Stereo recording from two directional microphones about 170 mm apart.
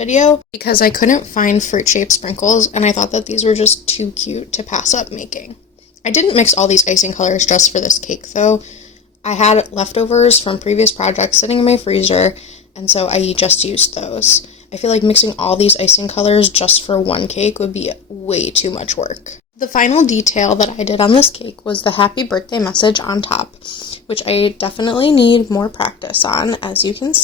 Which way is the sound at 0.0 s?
40° left (ahead or behind).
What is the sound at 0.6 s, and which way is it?
Speech, 60° left (ahead or behind).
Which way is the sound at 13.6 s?
40° left (ahead or behind).